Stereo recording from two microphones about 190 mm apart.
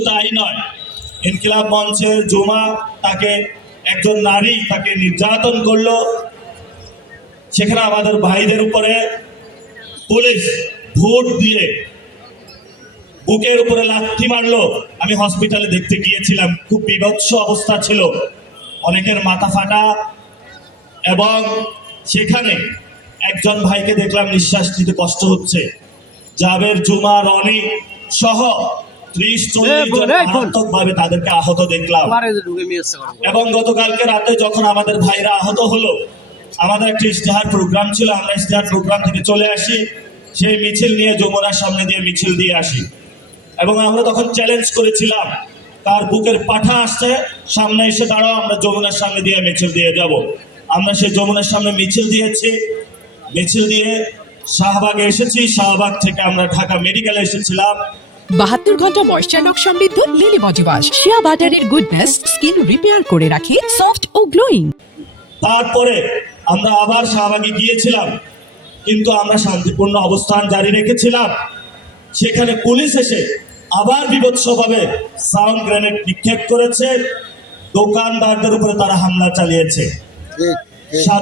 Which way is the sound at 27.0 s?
50° left (ahead or behind).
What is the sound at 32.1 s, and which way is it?
A man's voice, 5° left (ahead or behind).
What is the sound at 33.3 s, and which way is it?
A man's voice, 45° left (ahead or behind).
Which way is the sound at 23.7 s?
40° right (ahead or behind).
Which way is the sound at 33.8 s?
40° right (ahead or behind).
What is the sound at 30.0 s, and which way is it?
A man's voice, 5° left (ahead or behind).